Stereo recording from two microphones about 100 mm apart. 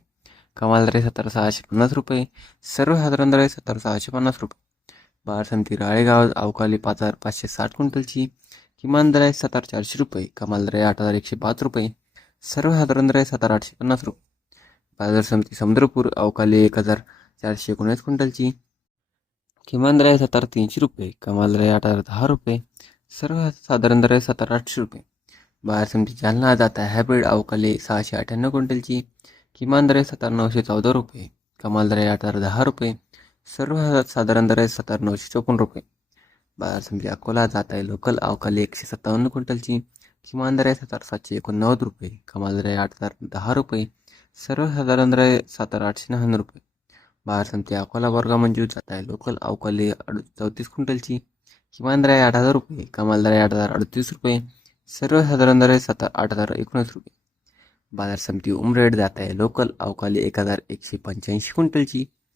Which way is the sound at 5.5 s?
30° left (ahead or behind).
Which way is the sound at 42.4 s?
50° left (ahead or behind).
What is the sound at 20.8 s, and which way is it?
Speech, 85° left.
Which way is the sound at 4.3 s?
30° left (ahead or behind).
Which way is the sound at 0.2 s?
55° left (ahead or behind).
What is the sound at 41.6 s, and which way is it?
Speech, 35° left (ahead or behind).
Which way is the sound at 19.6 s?
85° left.